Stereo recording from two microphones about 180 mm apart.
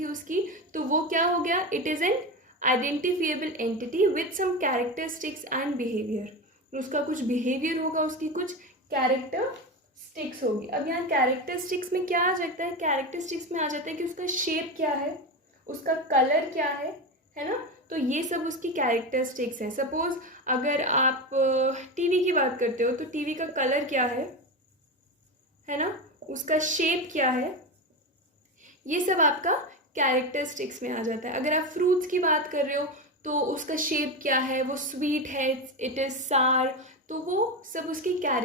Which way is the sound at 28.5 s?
45° right (ahead or behind).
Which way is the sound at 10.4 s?
55° right (ahead or behind).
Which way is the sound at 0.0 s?
50° right (ahead or behind).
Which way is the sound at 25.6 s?
45° right (ahead or behind).